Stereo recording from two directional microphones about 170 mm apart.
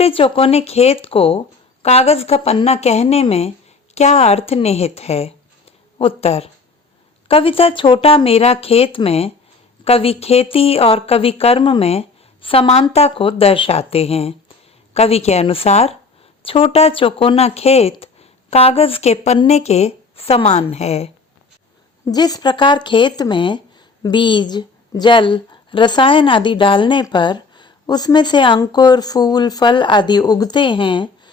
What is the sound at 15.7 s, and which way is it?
Speech, 40° left (ahead or behind).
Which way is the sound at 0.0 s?
35° left (ahead or behind).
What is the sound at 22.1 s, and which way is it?
A woman's voice, 25° left (ahead or behind).